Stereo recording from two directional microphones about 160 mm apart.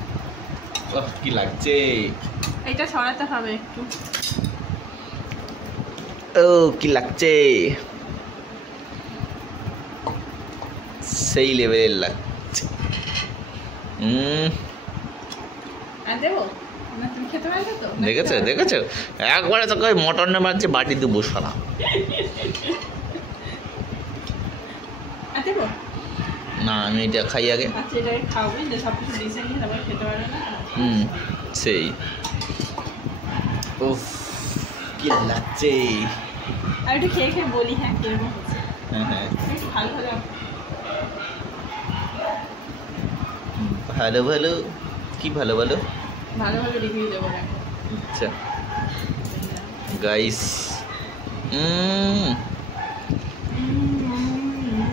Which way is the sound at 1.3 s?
40° right (ahead or behind).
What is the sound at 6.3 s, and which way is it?
Speech, centre (ahead or behind).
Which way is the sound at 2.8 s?
Centre (ahead or behind).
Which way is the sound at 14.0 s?
10° left (ahead or behind).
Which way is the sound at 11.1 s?
5° right (ahead or behind).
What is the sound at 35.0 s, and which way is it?
Speech, 40° right (ahead or behind).